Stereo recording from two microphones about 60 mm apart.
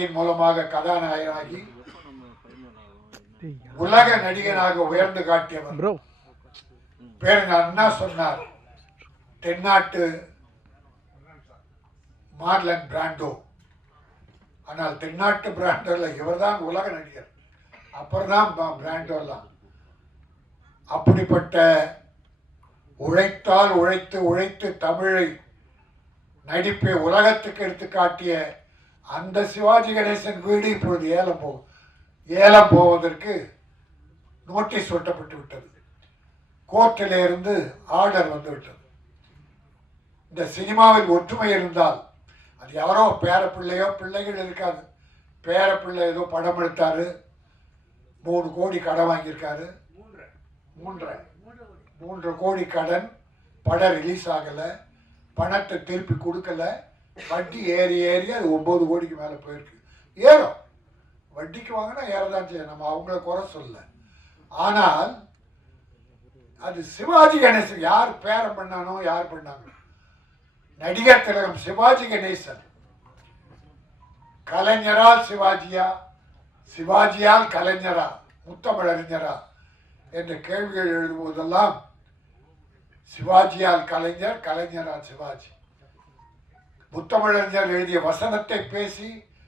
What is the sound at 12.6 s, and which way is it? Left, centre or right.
Speech, right.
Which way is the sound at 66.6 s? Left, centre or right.
Right.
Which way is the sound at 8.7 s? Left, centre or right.
Right.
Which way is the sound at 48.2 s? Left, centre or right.
Right.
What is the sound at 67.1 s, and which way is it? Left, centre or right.
A man's voice, right.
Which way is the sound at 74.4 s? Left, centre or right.
Right.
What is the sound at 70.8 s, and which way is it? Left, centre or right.
A man's voice, right.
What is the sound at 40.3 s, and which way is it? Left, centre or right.
A man's voice, right.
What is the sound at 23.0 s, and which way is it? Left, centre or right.
A man's voice, right.